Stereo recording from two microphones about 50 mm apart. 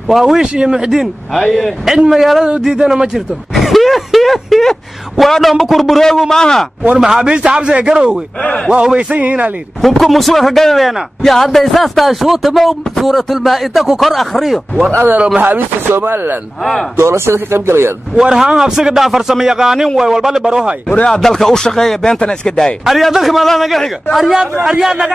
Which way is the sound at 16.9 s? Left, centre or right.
Right.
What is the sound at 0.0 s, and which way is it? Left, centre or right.
A man's voice, centre.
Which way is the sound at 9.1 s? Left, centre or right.
Right.